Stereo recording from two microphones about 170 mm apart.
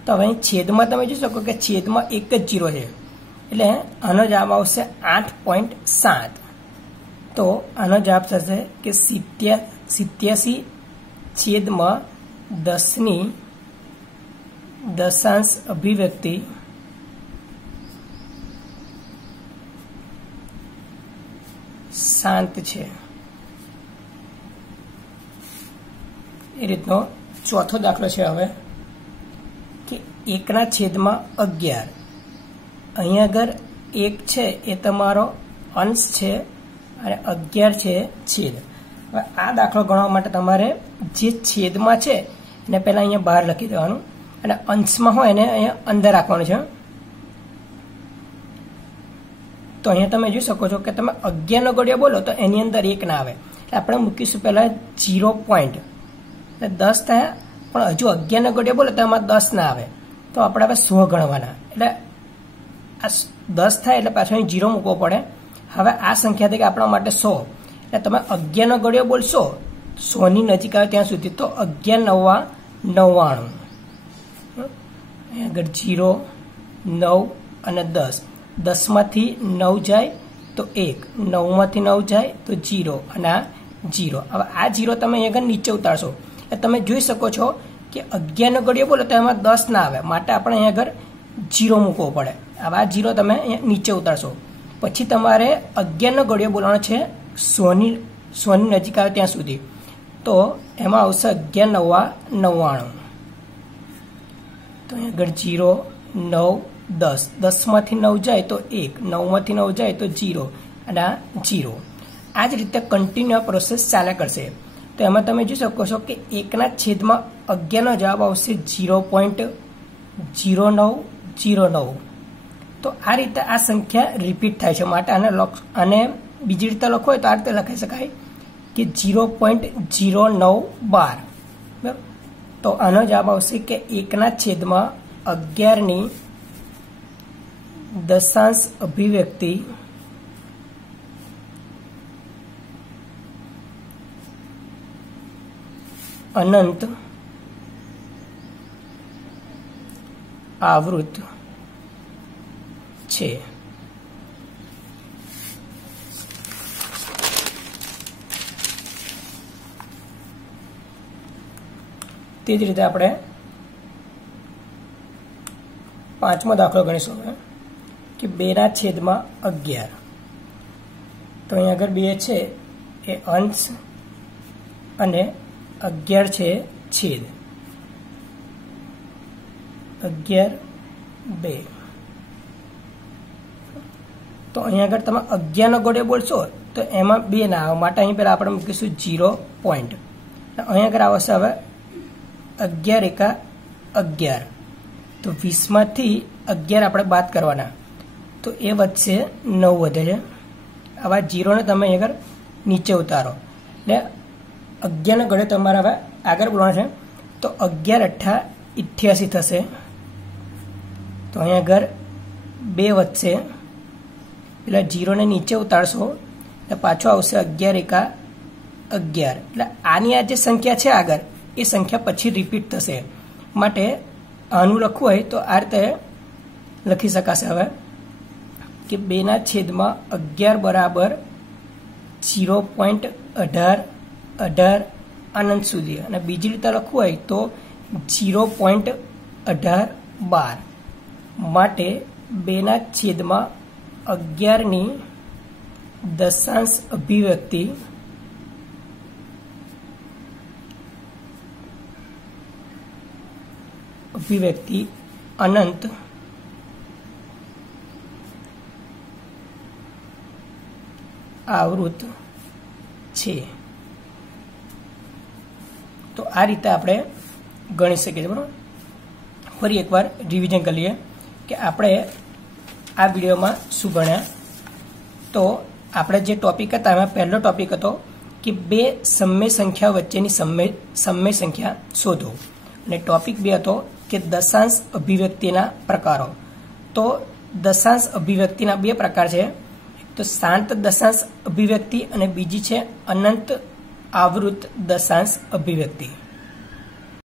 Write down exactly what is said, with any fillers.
તો હવે છેદમાં તમે જોઈ શકો કે છેદમાં એક જ જીરો છે એટલે આનો જવાબ આવશે આઠ પોઈન્ટ સાત. તો આનો જવાબ થશે કે સિત્યાસી છેદમાં દસની દશાંશ અભિવ્યક્તિ શાંત છે. એ રીતનો ચોથો દાખલો છે હવે કે એકના છેદમાં અગિયાર. અહીંયા આગળ એક છે એ તમારો અંશ છે અને અગિયાર છે છેદ. હવે આ દાખલો ગણવા માટે તમારે જે છેદમાં છે એને પહેલા અહીંયા બહાર લખી દેવાનું અને અંશમાં હોય એને અહીંયા અંદર રાખવાનું છે. તો અહીંયા તમે જોઈ શકો છો કે તમે અગિયાર નો ઘડિયો બોલો તો એની અંદર એક ના આવે એટલે આપણે મૂકીશું પહેલા જીરો પોઈન્ટ દસ થાય પણ હજુ અગિયાર નો ઘડિયો બોલો તો એમાં દસ ના આવે તો આપણે હવે સો ગણવાના એટલે આ દસ થાય એટલે પાછો અહીં જીરો મૂકવો પડે. હવે આ સંખ્યા થઈ આપણા માટે સો એટલે તમે અગિયાર નો ઘડિયો બોલશો સો ની નજીક આવે ત્યાં સુધી તો અગિયાર નવા નવ્વાણું આગળ જીરો નવ અને દસ. દસ માંથી નવ જાય તો એક, નવ માંથી નવ જાય તો જીરો અને આ જીરો. હવે આ જીરો તમે અહીંયા આગળ નીચે ઉતારશો એટલે તમે જોઈ શકો છો કે અગિયાર નો ઘડિયો બોલો તો એમાં દસ ના આવે માટે આપણે અહીંયા આગળ જીરો મૂકવો પડે. હવે આ જીરો તમે અહીંયા નીચે ઉતારશો પછી તમારે અગિયાર નો ઘડિયો બોલવાનો છે સોની સોની નજીક આવે ત્યાં સુધી તો એમાં આવશે અગિયાર નવા નવ્વાણું. તો અહીંયા આગળ જીરો નવ દસ, દસ માંથી નવ જાય તો એક, નવ માંથી નવ જાય તો જીરો અને આ જીરો. આ જ રીતે કન્ટિન્યુ પ્રોસેસ ચાલ્યા કરશે. તો એમાં તમે જોઈ શકો છો કે એકના છેદમાં અગિયારનો જવાબ આવશે જીરો પોઈન્ટ જીરો નવ જીરો નવ. તો આ રીતે આ સંખ્યા રિપીટ થાય છે માટે આને અને બીજી રીતે લખો હોય તો આ રીતે લખી શકાય કે જીરો પોઈન્ટ જીરો નવ બાર. તો આનો જવાબ આવશે કે એકના છેદમાં અગિયારની દશાંશ અભિવ્યક્તિ અનંત આવૃત છે. તે જ રીતે આપણે પાંચમો દાખલો ગણીશું કે બે ના છેદમાં અગિયાર. તો અહીંયા આગળ બે છે એ અંશ અને અગિયાર છે છેદ. અગિયાર બે. તો અહીંયા આગળ તમે અગિયાર નો ઘડિયો બોલશો તો એમાં બે ના આવે માટે અહીં પેલા આપણે મૂકીશું જીરો પોઈન્ટ. અહીંયા આગળ આવશે હવે અગિયાર એકા અગિયાર. તો વીસ માંથી અગિયાર આપણે બાદ કરવાના તો એ વધશે નવ વધે છે. આવા જીરોને તમે અહીં આગળ નીચે ઉતારો એટલે અગિયાર નો ઘડિયો તમારે હવે આગળ બોલવાનો છે. તો અગિયાર અઠ્ઠા અઠ્યાસી થશે. તો અહીંયા આગળ બે વધશે પેલા જીરોને નીચે ઉતારશો એટલે પાછો આવશે અગિયાર એકા અગિયાર. એટલે આની આ જે સંખ્યા છે આગળ એ સંખ્યા પછી રિપીટ થશે માટે આનું લખવું હોય તો આ રીતે લખી શકાશે હવે કે બે ના છેદમાં અગિયાર બરાબર જીરો પોઈન્ટ અઢાર અઢાર અનંત સુધી અને બીજી રીતે લખવું હોય તો જીરો પોઈન્ટ અઢાર બાર માટે બે ના છેદમાં અગિયારની દશાંશ અભિવ્યક્તિ અભિવ્યક્તિ અનંત આવૃત છે. તો આ રીતે આપણે ગણી શકીએ છીએ. બરાબર, ફરી એકવાર રિવિઝન કરી લઈએ કે આપણે આ વિડીયોમાં શું ભણ્યા. તો આપણે જે ટોપિક હતા એમાં પહેલો ટોપિક હતો કે બે સમય સંખ્યા વચ્ચેની સમય સમય સંખ્યા શોધો અને ટોપિક બે હતો કે દશાંશ અભિવ્યક્તિના પ્રકારો. તો દશાંશ અભિવ્યક્તિના બે પ્રકાર છે, તો શાંત દશાંશ અભિવ્યક્તિ અને બીજી છે અનંત આવૃત દશાંશ અભિવ્યક્તિ.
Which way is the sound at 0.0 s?
10° left (ahead or behind).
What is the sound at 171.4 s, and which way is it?
Speech, 15° left (ahead or behind).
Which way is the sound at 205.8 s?
20° left (ahead or behind).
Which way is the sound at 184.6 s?
10° left (ahead or behind).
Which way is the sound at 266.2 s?
5° left (ahead or behind).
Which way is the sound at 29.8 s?
15° left (ahead or behind).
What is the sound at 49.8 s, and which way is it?
Speech, 10° left (ahead or behind).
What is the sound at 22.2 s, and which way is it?
A woman's voice, 10° left (ahead or behind).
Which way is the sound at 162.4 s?
20° left (ahead or behind).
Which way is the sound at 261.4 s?
10° left (ahead or behind).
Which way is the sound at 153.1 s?
10° left (ahead or behind).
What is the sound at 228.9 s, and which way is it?
Speech, 10° left (ahead or behind).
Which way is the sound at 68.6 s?
10° left (ahead or behind).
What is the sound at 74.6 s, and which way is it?
Speech, 10° left (ahead or behind).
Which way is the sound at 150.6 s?
5° left (ahead or behind).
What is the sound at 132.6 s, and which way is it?
A woman's voice, 10° left (ahead or behind).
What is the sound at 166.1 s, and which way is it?
Speech, 15° left (ahead or behind).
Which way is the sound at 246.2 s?
10° left (ahead or behind).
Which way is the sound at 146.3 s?
10° left (ahead or behind).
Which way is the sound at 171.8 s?
25° left (ahead or behind).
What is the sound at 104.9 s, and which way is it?
Speech, 5° left (ahead or behind).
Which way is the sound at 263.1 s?
5° left (ahead or behind).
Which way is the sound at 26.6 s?
10° left (ahead or behind).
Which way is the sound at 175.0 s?
10° left (ahead or behind).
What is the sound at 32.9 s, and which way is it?
A woman's voice, 10° left (ahead or behind).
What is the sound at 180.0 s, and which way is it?
Speech, 10° left (ahead or behind).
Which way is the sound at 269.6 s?
5° left (ahead or behind).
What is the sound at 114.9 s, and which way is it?
A woman's voice, 10° left (ahead or behind).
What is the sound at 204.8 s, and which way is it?
Speech, 20° left (ahead or behind).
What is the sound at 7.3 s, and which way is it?
A woman's voice, 10° left (ahead or behind).